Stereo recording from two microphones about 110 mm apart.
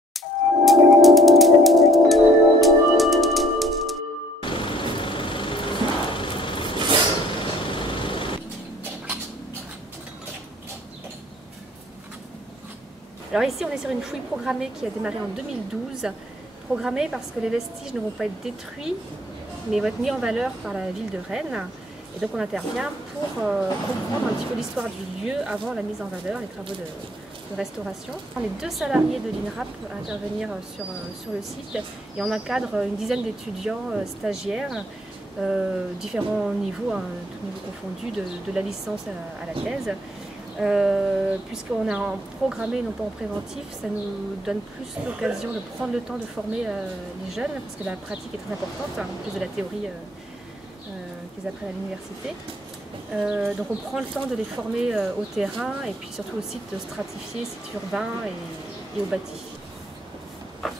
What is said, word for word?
Alors ici, on est sur une fouille programmée qui a démarré en deux mille douze. Programmée parce que les vestiges ne vont pas être détruits, mais vont être mis en valeur par la ville de Rennes. Et donc on intervient pour euh, comprendre un petit peu l'histoire du lieu avant la mise en valeur, les travaux de, de restauration. On est deux salariés de l'INRAP à intervenir sur, sur le site et on encadre une dizaine d'étudiants euh, stagiaires, euh, différents niveaux, hein, tous niveaux confondus, de, de la licence à, à la thèse. Euh, Puisqu'on est en programmé, non pas en préventif, ça nous donne plus l'occasion de prendre le temps de former euh, les jeunes, parce que la pratique est très importante, hein, en plus de la théorie euh, euh, qu'ils apprennent à l'université. Euh, donc on prend le temps de les former euh, au terrain et puis surtout au site stratifié, site urbain et, et au bâti.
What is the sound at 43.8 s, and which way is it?
A woman's voice, 10° right (ahead or behind).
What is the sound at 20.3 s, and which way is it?
Speech, 5° right (ahead or behind).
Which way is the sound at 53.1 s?
5° right (ahead or behind).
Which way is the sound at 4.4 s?
50° left (ahead or behind).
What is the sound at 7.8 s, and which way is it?
Vehicle, 50° left (ahead or behind).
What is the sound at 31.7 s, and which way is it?
Speech, 5° right (ahead or behind).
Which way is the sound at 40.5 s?
5° right (ahead or behind).